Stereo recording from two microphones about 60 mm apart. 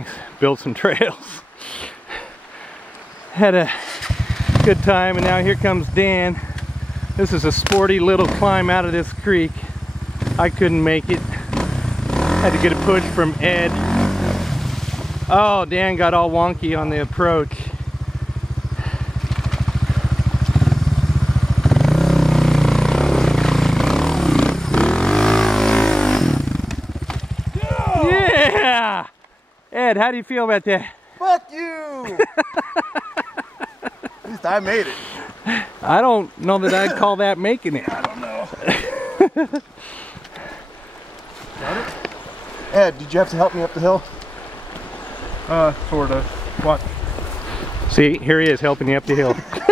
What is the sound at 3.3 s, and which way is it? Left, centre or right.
Speech, left.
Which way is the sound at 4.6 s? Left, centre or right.
Left.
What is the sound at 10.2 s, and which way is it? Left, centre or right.
Vehicle, centre.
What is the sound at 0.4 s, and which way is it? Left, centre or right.
Speech, left.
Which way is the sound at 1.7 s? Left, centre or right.
Left.